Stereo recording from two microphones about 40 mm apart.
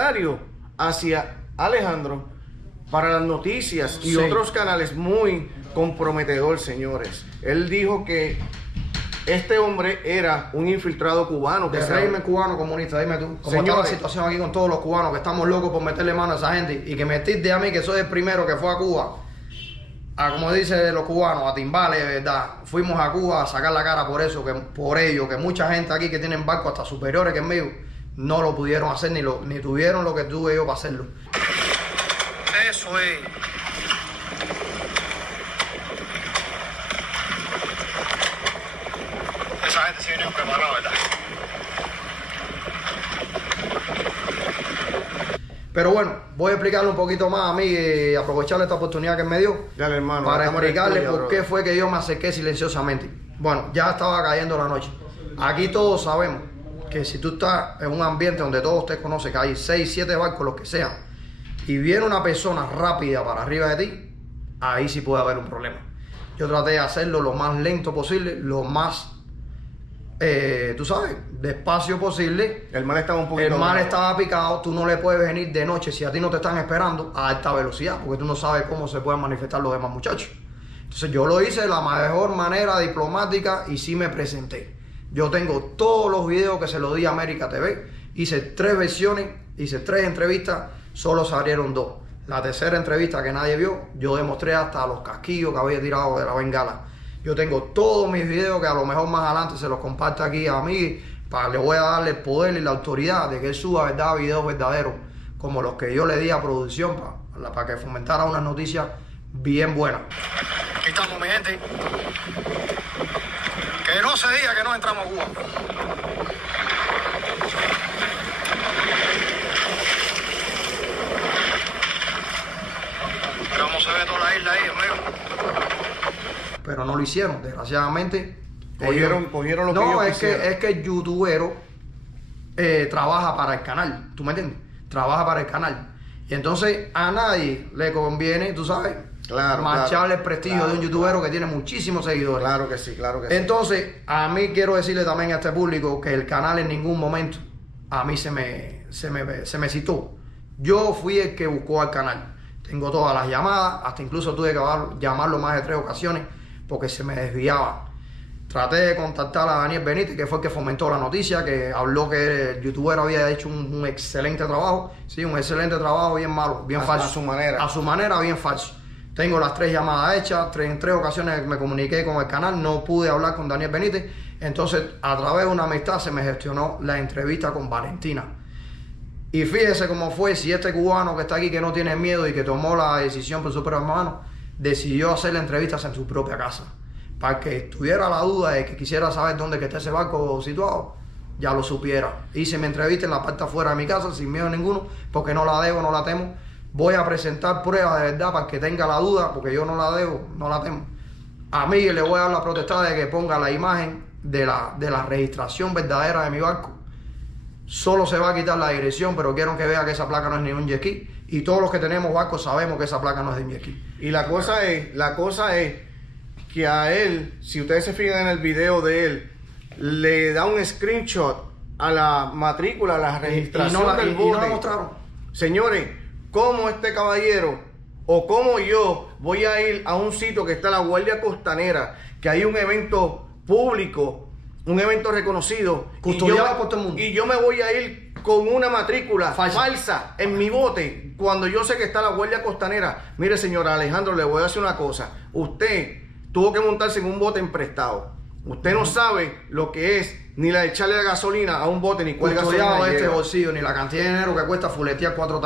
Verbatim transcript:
hacia Alejandro para las noticias y sí. otros canales muy comprometedor, señores. Él dijo que este hombre era un infiltrado cubano. Del régimen cubano comunista, dime tú. Como está la situación aquí con todos los cubanos, que estamos locos por meterle mano a esa gente y que me tilde a mí, que soy el primero que fue a Cuba, a como dicen los cubanos, a timbales, ¿verdad? Fuimos a Cuba a sacar la cara por eso, que por ello, que mucha gente aquí que tienen barcos hasta superiores que el mío, no lo pudieron hacer ni, lo, ni tuvieron lo que tuve yo para hacerlo. Eso es. Esa gente sí viene preparada, ¿verdad? Pero bueno, voy a explicarle un poquito más a mí y aprovechar esta oportunidad que me dio. Dale, hermano, para explicarle tuya, por bro. qué fue que yo me acerqué silenciosamente. Bueno, ya estaba cayendo la noche. Aquí todos sabemos que si tú estás en un ambiente donde todos ustedes conocen que hay seis, siete barcos, los que sean, y viene una persona rápida para arriba de ti, ahí sí puede haber un problema. Yo traté de hacerlo lo más lento posible, lo más, eh, tú sabes, despacio posible. El mar estaba un poquito... El mar estaba picado, tú no le puedes venir de noche, si a ti no te están esperando, a alta velocidad, porque tú no sabes cómo se pueden manifestar los demás muchachos. Entonces yo lo hice de la mejor manera diplomática y sí me presenté. Yo tengo todos los videos que se los di a América T V, hice tres versiones, hice tres entrevistas, solo salieron dos. La tercera entrevista que nadie vio, yo demostré hasta los casquillos que había tirado de la bengala. Yo tengo todos mis videos que a lo mejor más adelante se los comparto aquí a mí, para le voy a darle el poder y la autoridad de que él suba, ¿verdad?, videos verdaderos, como los que yo le di a producción, para, para que fomentara unas noticias bien buenas. Aquí estamos, mi gente. Que no se diga que no entramos a Cuba. Pero vamos a ver toda la isla ahí, amigo. Pero no lo hicieron, desgraciadamente. Cogieron, ellos, cogieron lo que no, ellos es quisieron. que es que el youtubero eh, trabaja para el canal, ¿tú me entiendes? Trabaja para el canal. Y entonces a nadie le conviene, tú sabes, claro, marcharle claro, el prestigio claro, de un youtubero claro. que tiene muchísimos seguidores. Claro que sí, claro que sí. Entonces, a mí quiero decirle también a este público que el canal en ningún momento a mí se me, se me, se me citó. Yo fui el que buscó al canal. Tengo todas las llamadas, hasta incluso tuve que llamarlo más de tres ocasiones porque se me desviaba. Traté de contactar a Daniel Benítez, que fue el que fomentó la noticia, que habló que el youtuber había hecho un, un excelente trabajo. Sí, un excelente trabajo, bien malo, bien a, falso. A su manera. A su manera, bien falso. Tengo las tres llamadas hechas, tres, en tres ocasiones me comuniqué con el canal, no pude hablar con Daniel Benítez. Entonces, a través de una amistad se me gestionó la entrevista con Valentina. Y fíjese cómo fue, si este cubano que está aquí, que no tiene miedo y que tomó la decisión por su propia mano, decidió hacer la entrevista en su propia casa. Para que tuviera la duda de que quisiera saber dónde que está ese barco situado, ya lo supiera. Hice mi entrevista en la parte afuera de mi casa, sin miedo ninguno, porque no la debo, no la temo. Voy a presentar pruebas de verdad para que tenga la duda, porque yo no la debo, no la temo. A mí le voy a dar la protesta de que ponga la imagen de la, de la registración verdadera de mi barco. Solo se va a quitar la dirección, pero quiero que vea que esa placa no es ni un jet ski. Y todos los que tenemos barcos sabemos que esa placa no es de un jet ski. Y la cosa es, la cosa es que a él, si ustedes se fijan en el video de él, le da un screenshot a la matrícula, a la registración y, y no la, del bote. Y no la mostraron. Señores, ¿cómo este caballero o cómo yo voy a ir a un sitio que está la Guardia Costanera, que hay un evento público, un evento reconocido, custodiado y yo, por todo el mundo, y yo me voy a ir con una matrícula falsa, falsa en mi bote, cuando yo sé que está la Guardia Costanera? Mire, señora Alejandro, le voy a decir una cosa. Usted tuvo que montarse en un bote emprestado. Usted no sabe lo que es ni la de echarle la gasolina a un bote, ni cuál gasolina de este bolsillo, ni la cantidad de dinero que cuesta fuletear cuatro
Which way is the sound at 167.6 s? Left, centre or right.
Centre.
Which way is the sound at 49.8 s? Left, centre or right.
Right.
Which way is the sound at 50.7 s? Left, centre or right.
Centre.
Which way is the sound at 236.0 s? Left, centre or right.
Right.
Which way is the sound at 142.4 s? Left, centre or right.
Right.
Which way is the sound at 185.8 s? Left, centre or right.
Centre.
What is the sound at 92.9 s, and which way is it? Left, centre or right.
A man's voice, centre.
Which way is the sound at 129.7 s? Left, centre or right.
Right.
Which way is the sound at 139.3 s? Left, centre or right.
Right.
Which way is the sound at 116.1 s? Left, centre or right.
Right.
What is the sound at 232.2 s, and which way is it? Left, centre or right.
Speech, right.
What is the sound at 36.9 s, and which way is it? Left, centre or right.
Boat, right.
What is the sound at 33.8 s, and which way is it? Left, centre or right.
Boat, right.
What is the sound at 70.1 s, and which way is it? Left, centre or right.
A man's voice, centre.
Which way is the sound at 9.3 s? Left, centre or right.
Right.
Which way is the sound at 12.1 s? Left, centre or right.
Centre.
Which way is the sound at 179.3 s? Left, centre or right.
Centre.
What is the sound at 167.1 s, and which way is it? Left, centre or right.
Speech, right.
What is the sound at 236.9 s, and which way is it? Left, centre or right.
Speech, right.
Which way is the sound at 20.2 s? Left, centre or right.
Centre.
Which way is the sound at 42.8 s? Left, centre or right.
Right.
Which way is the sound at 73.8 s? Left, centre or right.
Centre.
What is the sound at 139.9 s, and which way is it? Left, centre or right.
A man's voice, centre.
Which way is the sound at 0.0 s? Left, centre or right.
Right.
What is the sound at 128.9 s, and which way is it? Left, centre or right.
A man's voice, right.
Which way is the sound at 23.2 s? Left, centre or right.
Centre.